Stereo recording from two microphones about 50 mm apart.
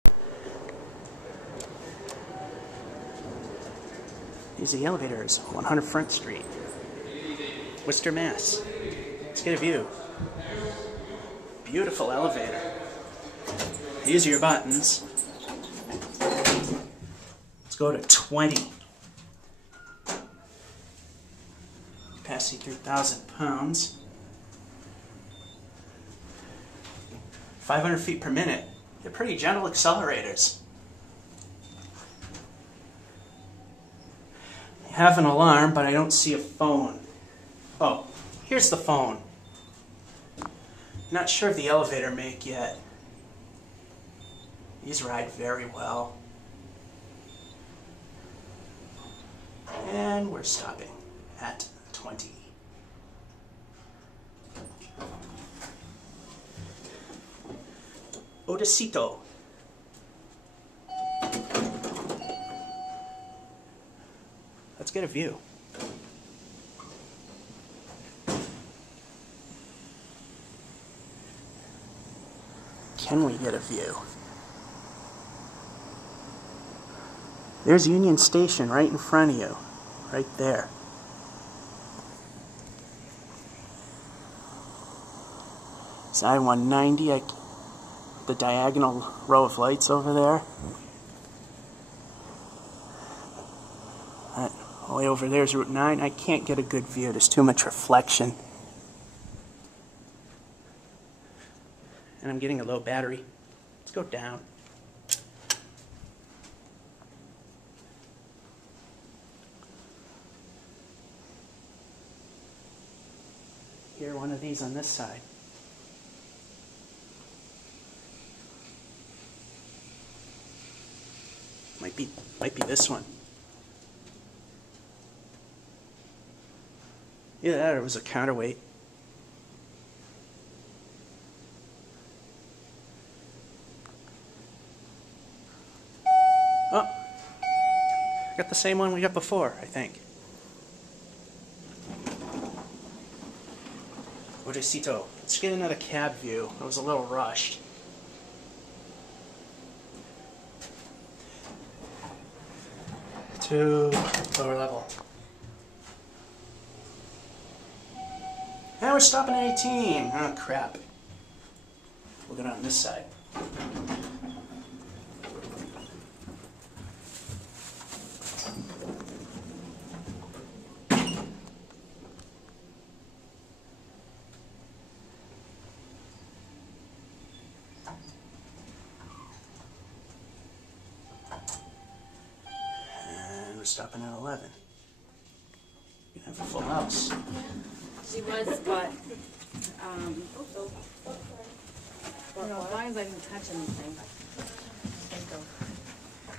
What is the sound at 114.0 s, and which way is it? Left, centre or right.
Speech, left.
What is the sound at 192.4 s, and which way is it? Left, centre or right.
Speech, centre.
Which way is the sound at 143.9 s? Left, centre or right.
Centre.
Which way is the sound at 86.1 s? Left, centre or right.
Right.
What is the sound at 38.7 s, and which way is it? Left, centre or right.
Speech, centre.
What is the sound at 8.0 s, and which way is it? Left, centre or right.
A man's voice, left.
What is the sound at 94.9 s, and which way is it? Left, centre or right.
Speech, right.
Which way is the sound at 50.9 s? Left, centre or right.
Centre.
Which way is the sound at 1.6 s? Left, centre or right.
Centre.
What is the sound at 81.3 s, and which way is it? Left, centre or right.
Vehicle, left.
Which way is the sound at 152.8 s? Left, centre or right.
Centre.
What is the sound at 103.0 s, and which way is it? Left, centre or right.
Speech, centre.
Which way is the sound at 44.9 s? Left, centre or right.
Centre.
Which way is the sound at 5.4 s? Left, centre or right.
Left.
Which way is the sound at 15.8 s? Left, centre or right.
Left.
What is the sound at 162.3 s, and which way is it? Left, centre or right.
Speech, centre.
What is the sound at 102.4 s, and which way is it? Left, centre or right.
Speech, left.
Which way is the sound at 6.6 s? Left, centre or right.
Centre.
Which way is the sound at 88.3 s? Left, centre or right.
Right.